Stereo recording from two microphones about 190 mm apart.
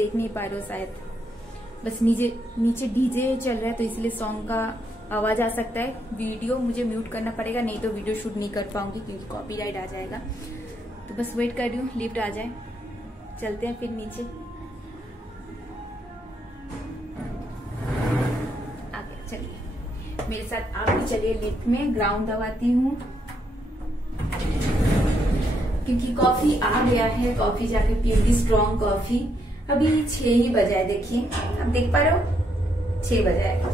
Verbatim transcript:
देख नहीं पा रहे हो शायद, बस नीचे नीचे डीजे चल रहा है तो इसलिए सॉन्ग का आवाज आ सकता है। वीडियो मुझे म्यूट करना पड़ेगा, नहीं तो वीडियो शूट नहीं कर पाऊंगी क्योंकि कॉपीराइट आ जाएगा। तो बस वेट कर रही हूँ लिफ्ट आ जाए, चलते हैं फिर नीचे। आगे चलिए मेरे साथ, आप भी चलिए लिफ्ट में। ग्राउंड दबाती हूँ क्योंकि कॉफी आ गया है, कॉफी जाके पीऊंगी, स्ट्रॉन्ग कॉफी। अभी छह ही बजा है, देखिए आप देख पा रहे हो, छह बजा है।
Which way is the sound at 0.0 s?
10° left (ahead or behind).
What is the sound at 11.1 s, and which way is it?
A woman's voice, 5° left (ahead or behind).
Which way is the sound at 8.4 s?
20° left (ahead or behind).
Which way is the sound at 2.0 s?
10° left (ahead or behind).